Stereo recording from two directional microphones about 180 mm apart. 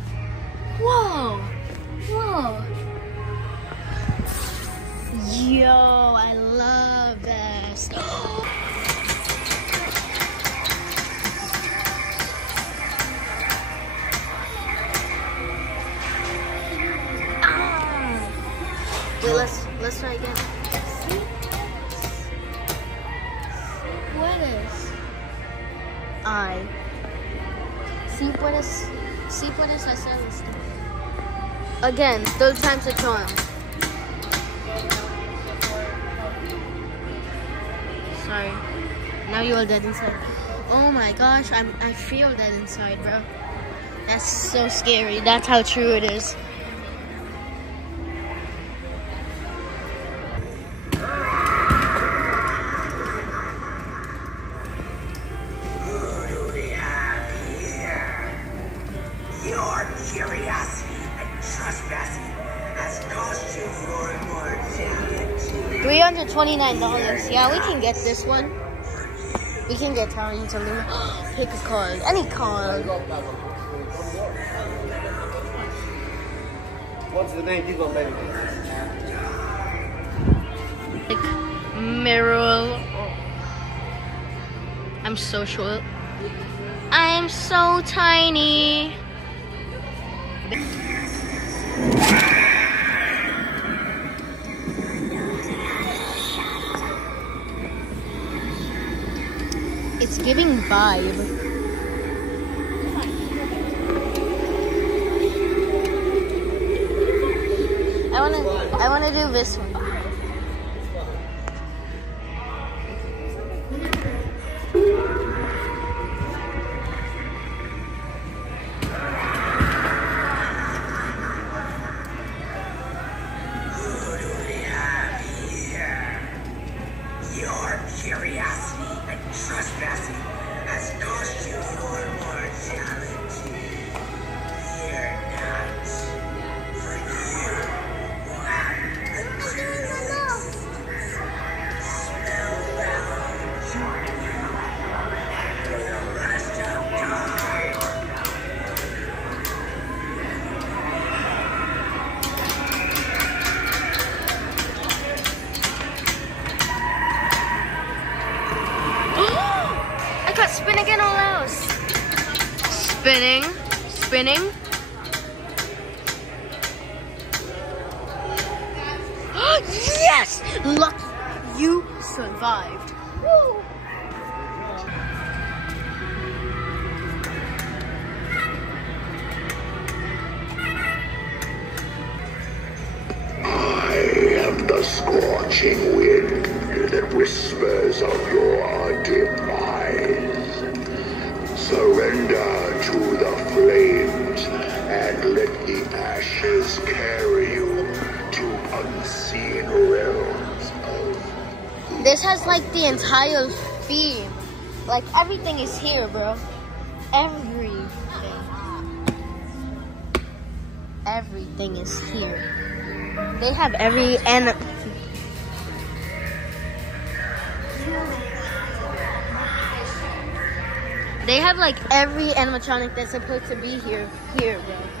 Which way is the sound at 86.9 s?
Centre (ahead or behind).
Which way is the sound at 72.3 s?
10° right (ahead or behind).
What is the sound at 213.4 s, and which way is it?
A woman's voice, 25° right (ahead or behind).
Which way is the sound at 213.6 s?
10° right (ahead or behind).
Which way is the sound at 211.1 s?
20° right (ahead or behind).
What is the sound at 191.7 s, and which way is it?
Music, 5° right (ahead or behind).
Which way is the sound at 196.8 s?
5° right (ahead or behind).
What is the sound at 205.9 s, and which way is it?
Speech, 35° right (ahead or behind).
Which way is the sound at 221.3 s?
5° right (ahead or behind).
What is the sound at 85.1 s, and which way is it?
Child singing, centre (ahead or behind).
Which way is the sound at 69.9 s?
20° right (ahead or behind).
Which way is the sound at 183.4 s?
Centre (ahead or behind).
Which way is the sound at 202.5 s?
25° right (ahead or behind).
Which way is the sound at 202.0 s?
25° right (ahead or behind).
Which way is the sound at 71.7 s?
25° right (ahead or behind).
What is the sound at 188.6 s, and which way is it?
Frog, 5° right (ahead or behind).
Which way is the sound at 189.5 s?
5° right (ahead or behind).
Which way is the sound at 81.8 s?
5° right (ahead or behind).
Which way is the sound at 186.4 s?
5° right (ahead or behind).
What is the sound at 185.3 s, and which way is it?
Music, 25° right (ahead or behind).